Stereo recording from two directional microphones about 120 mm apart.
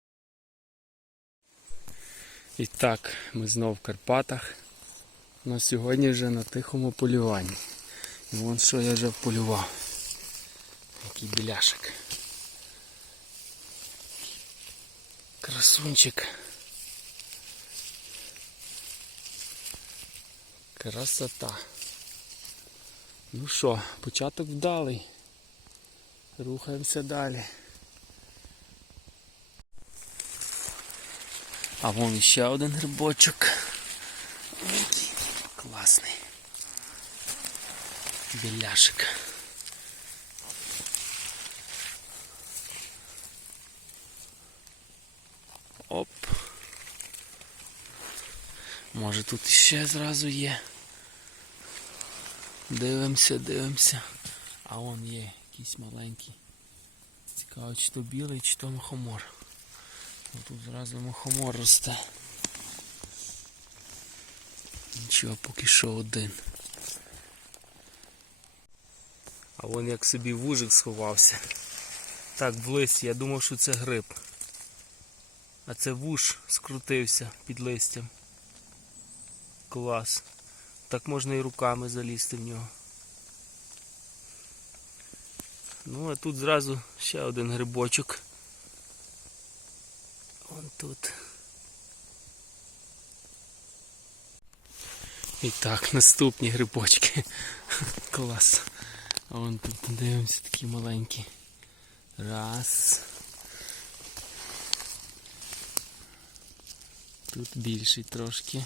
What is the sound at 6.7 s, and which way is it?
Speech, 50° left (ahead or behind).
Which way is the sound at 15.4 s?
10° left (ahead or behind).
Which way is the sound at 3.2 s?
5° left (ahead or behind).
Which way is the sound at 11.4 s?
10° left (ahead or behind).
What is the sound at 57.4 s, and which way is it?
Speech, 45° right (ahead or behind).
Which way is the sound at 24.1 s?
55° left (ahead or behind).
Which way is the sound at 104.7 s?
50° left (ahead or behind).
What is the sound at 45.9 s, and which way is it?
Speech, 15° left (ahead or behind).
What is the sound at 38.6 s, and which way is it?
Speech, 5° left (ahead or behind).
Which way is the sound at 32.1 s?
40° left (ahead or behind).